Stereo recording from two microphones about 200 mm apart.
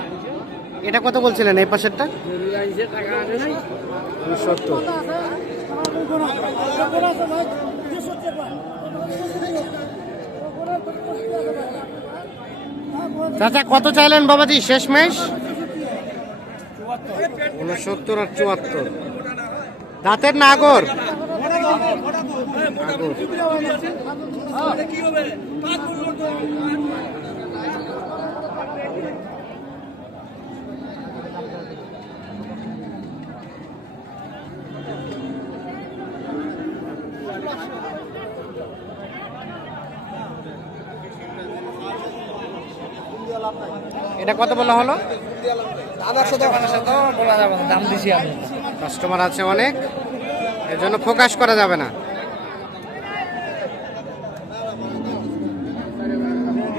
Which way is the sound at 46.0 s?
30° left (ahead or behind).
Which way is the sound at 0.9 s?
15° right (ahead or behind).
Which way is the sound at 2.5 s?
55° left (ahead or behind).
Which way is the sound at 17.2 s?
55° left (ahead or behind).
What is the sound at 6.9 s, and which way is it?
Speech, 30° right (ahead or behind).